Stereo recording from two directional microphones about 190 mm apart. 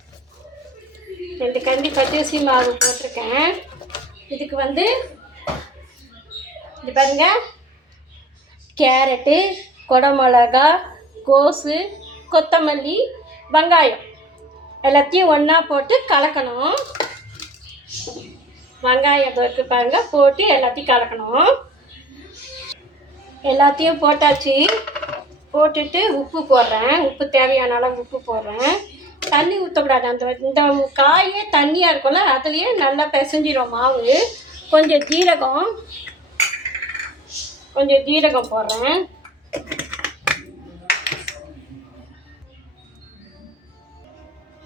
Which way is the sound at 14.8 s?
30° right (ahead or behind).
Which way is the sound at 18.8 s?
30° right (ahead or behind).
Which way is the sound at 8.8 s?
20° right (ahead or behind).